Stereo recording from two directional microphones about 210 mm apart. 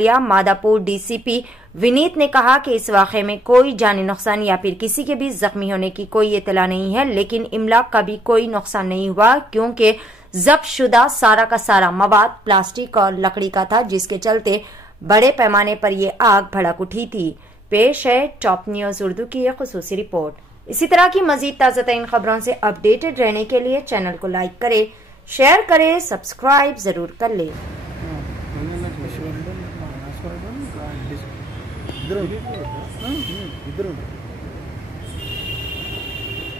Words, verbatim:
Madhapur DCP Vineet ने कहा कि इस वाक़े में कोई जानी नुकसान या फिर किसी के भी जख्मी होने की कोई इत्तला नहीं है, लेकिन इमलाक का भी कोई नुकसान नहीं हुआ क्योंकि जब्त शुदा सारा का सारा मवाद प्लास्टिक और लकड़ी का था, जिसके चलते बड़े पैमाने पर यह आग भड़क उठी थी। पेश है टॉप न्यूज उर्दू की एक खुसूसी रिपोर्ट। इसी तरह की मजीद ताज़ा तरीन खबरों से अपडेटेड रहने के लिए चैनल को लाइक करें, शेयर करें, सब्सक्राइब जरूर कर ले। इधर इधर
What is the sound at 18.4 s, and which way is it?
A woman's voice, 5° right (ahead or behind).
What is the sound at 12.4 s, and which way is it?
A woman's voice, 20° right (ahead or behind).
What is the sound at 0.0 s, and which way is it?
A woman's voice, 5° right (ahead or behind).